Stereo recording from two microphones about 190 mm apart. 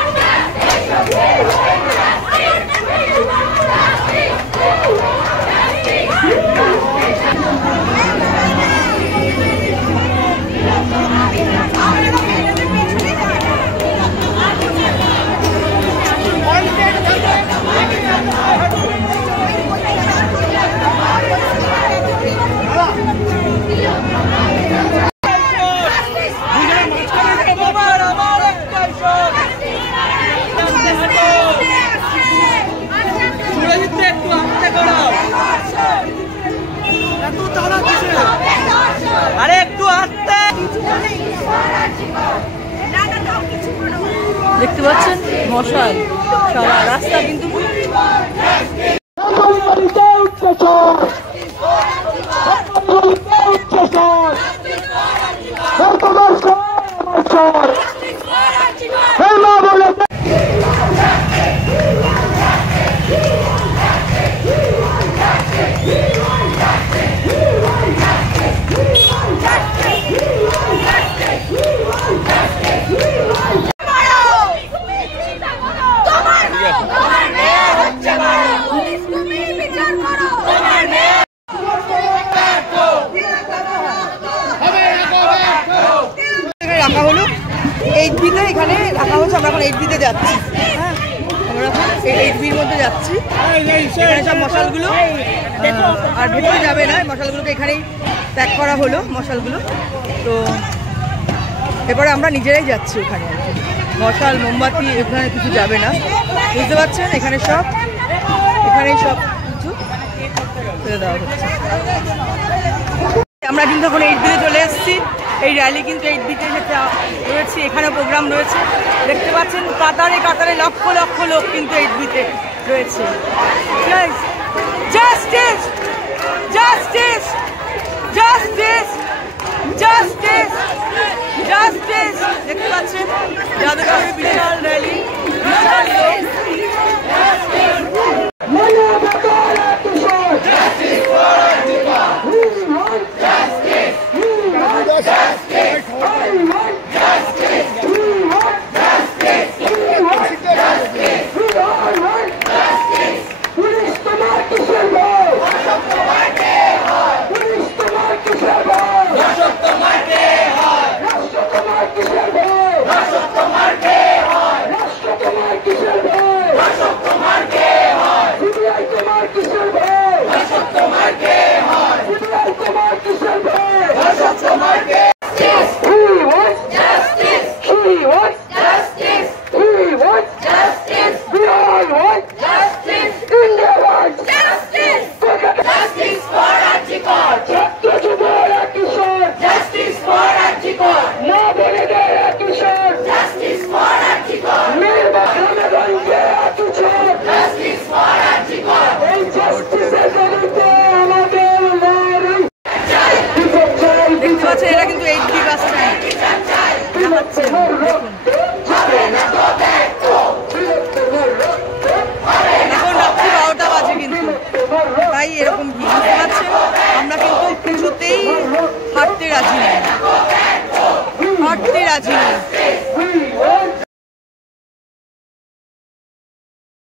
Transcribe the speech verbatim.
আরে একটু আস্তে দেখতে পাচ্ছেন মশাল সারা রাস্তা কিন্তু রাখা হলো এইট বিতে এখানে রাখা হচ্ছে। আমরা এখন এইট বিতে যাচ্ছি। হ্যাঁ আমরা এইট বির মধ্যে যাচ্ছি। এখানে সব মশালগুলো আর ভেতরে যাবে না, মশালগুলোকে এখানেই ত্যাগ করা হলো মশালগুলো। তো এবারে আমরা নিজেরাই যাচ্ছি ওখানে। মশাল মোমবাতি এখানে কিছু যাবে না, বুঝতে পারছেন? এখানে সব এখানেই সব কিছু ফেলে দেওয়া হচ্ছে। আমরা কিন্তু এখন এইট বিতে চলে এসেছি। এই র্যালি কিন্তু এইট বিতে রয়েছে, এখানে প্রোগ্রাম রয়েছে। দেখতে পাচ্ছেন কাতারে কাতারে লক্ষ লক্ষ লোক কিন্তু এইট বিতে রয়েছে। Justice justice justice justice justice দেখতে পাচ্ছেন যাদবপুরে বিশাল র্যালি, বিশাল লোক। এরা কিন্তু এইট বি বাস এখন রাত্রি বারোটা বাজে কিন্তু, তাই এরকম ভিড় বুঝতে পারছেন। আমরা কিন্তু কিছুতেই হাঁটতে রাজি নেই, হাঁটতে রাজি নেই।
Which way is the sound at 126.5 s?
5° right (ahead or behind).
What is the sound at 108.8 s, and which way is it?
Speech, centre (ahead or behind).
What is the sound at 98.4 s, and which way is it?
Speech, centre (ahead or behind).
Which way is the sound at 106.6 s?
Centre (ahead or behind).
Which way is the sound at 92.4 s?
Centre (ahead or behind).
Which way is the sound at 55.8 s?
20° left (ahead or behind).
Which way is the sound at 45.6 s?
5° left (ahead or behind).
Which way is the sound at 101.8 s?
Centre (ahead or behind).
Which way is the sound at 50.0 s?
25° left (ahead or behind).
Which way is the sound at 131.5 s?
5° right (ahead or behind).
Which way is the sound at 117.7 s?
5° right (ahead or behind).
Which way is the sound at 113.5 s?
5° right (ahead or behind).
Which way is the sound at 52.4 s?
30° left (ahead or behind).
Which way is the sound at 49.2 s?
25° left (ahead or behind).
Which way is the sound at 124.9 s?
5° right (ahead or behind).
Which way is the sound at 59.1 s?
Centre (ahead or behind).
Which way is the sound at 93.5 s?
35° right (ahead or behind).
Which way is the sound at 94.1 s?
5° left (ahead or behind).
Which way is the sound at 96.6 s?
5° right (ahead or behind).